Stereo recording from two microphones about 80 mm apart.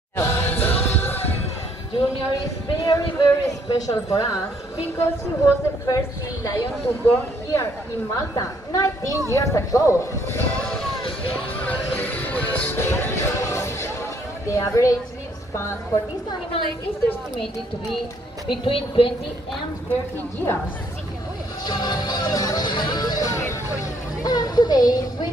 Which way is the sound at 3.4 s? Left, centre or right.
Left.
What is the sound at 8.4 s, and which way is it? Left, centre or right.
Speech, left.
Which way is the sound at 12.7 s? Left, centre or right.
Left.